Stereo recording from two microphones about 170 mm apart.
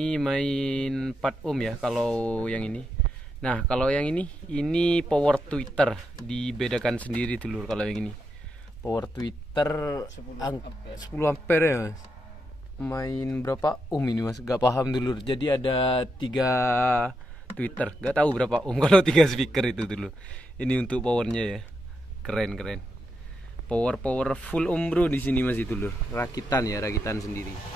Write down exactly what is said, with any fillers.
Ini main empat ohm ya kalau yang ini. Nah kalau yang ini, ini power tweeter, dibedakan sendiri dulu kalau yang ini. Power tweeter sepuluh ampere ya mas. Main berapa ohm ini mas? Gak paham dulu. Jadi ada tiga tweeter, gak tahu berapa ohm kalau tiga speaker itu dulu. Ini untuk powernya ya, keren keren. Power power full ohm bro di sini mas itu lur. Rakitan ya, rakitan sendiri.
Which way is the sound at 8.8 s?
20° left (ahead or behind).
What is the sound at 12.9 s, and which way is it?
Speech, 20° left (ahead or behind).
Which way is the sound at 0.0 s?
5° left (ahead or behind).